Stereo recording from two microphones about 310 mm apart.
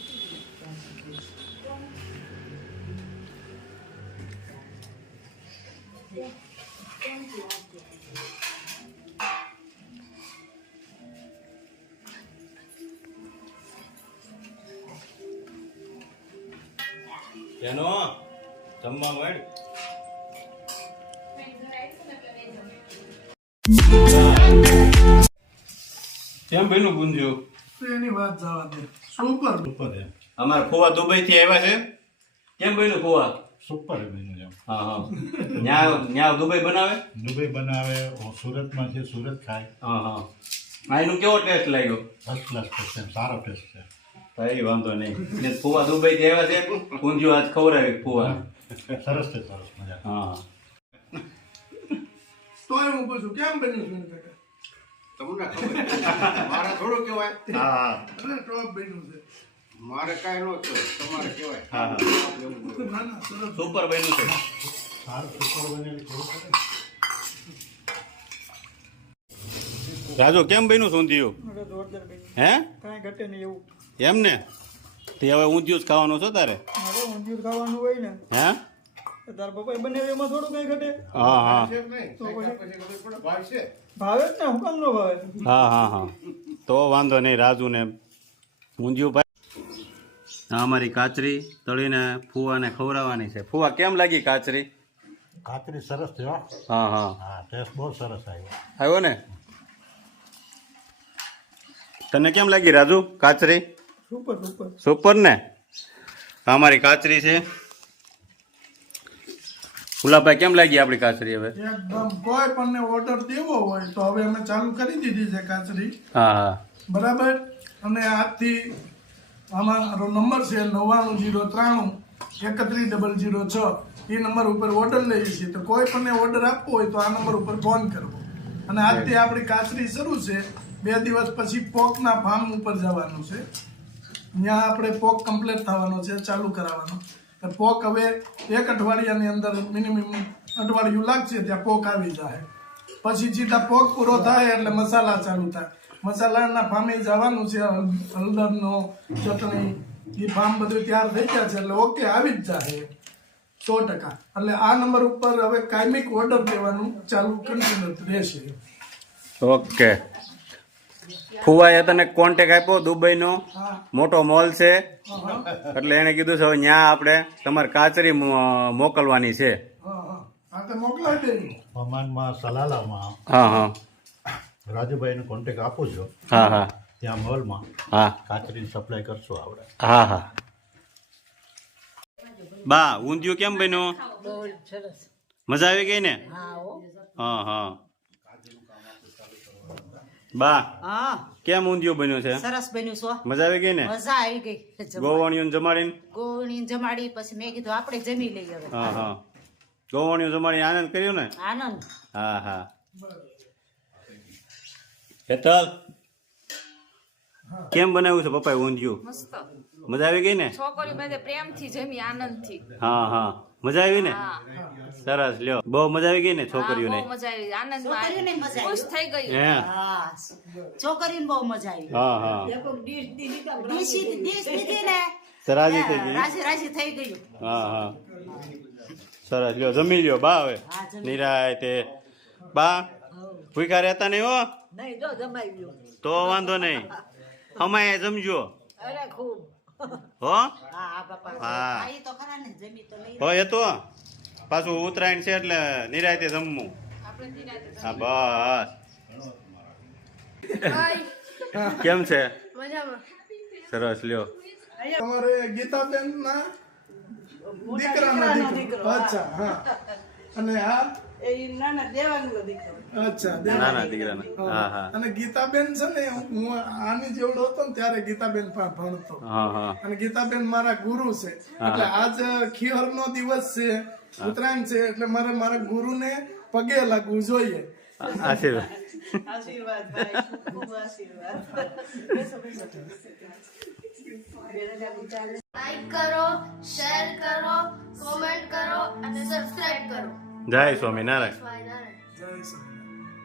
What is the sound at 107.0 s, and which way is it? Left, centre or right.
Speech, right.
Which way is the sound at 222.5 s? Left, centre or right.
Right.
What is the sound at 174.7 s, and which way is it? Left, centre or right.
A man's voice, centre.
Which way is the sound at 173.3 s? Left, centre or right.
Centre.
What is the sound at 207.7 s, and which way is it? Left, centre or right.
A man's voice, centre.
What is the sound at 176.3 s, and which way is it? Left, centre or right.
A man's voice, centre.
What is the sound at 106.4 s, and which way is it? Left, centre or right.
Speech, centre.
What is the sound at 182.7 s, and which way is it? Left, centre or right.
A man's voice, centre.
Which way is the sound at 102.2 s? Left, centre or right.
Centre.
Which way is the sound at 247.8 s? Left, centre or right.
Centre.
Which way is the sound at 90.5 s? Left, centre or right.
Centre.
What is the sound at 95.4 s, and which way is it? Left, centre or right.
Speech, centre.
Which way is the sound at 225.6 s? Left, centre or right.
Centre.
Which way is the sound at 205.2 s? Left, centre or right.
Centre.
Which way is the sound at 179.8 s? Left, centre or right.
Centre.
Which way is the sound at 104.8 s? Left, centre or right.
Centre.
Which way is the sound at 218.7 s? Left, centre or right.
Centre.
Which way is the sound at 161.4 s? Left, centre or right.
Centre.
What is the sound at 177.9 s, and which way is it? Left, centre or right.
A man's voice, centre.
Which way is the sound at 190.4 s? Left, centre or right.
Centre.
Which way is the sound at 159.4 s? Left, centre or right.
Centre.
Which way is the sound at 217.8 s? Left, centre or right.
Right.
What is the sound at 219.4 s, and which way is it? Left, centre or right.
A man's voice, centre.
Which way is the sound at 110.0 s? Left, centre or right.
Centre.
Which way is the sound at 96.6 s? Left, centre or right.
Centre.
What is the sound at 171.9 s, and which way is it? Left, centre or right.
A man's voice, centre.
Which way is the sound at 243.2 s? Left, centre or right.
Centre.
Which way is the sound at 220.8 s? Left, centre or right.
Centre.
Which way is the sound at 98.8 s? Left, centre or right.
Centre.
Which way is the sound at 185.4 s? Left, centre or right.
Centre.